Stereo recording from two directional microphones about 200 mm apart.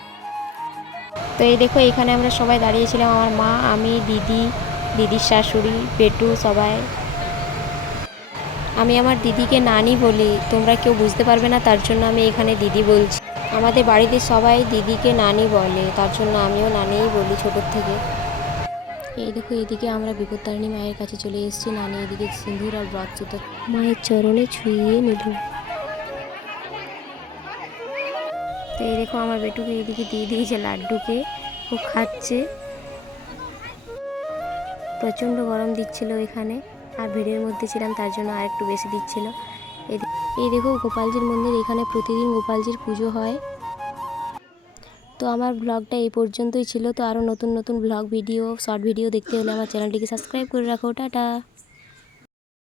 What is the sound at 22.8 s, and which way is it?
Speech, 20° left (ahead or behind).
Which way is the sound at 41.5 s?
20° left (ahead or behind).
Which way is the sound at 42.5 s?
20° left (ahead or behind).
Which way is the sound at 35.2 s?
10° left (ahead or behind).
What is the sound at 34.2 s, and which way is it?
Music, centre (ahead or behind).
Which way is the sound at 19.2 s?
25° left (ahead or behind).